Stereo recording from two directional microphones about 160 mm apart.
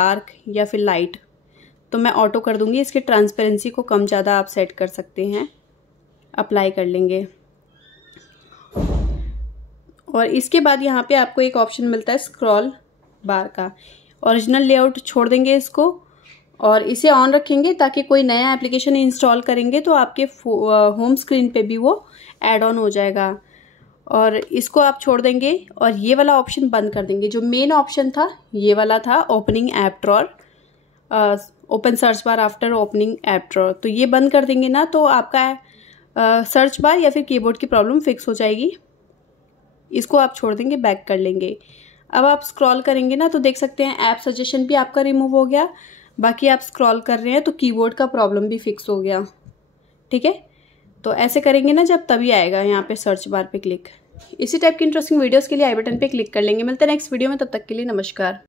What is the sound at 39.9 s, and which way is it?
A woman's voice, 50° left (ahead or behind).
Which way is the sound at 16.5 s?
30° left (ahead or behind).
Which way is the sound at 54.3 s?
25° left (ahead or behind).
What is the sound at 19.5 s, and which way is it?
Speech, 45° left (ahead or behind).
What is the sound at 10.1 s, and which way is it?
Speech, 45° left (ahead or behind).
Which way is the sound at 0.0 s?
45° left (ahead or behind).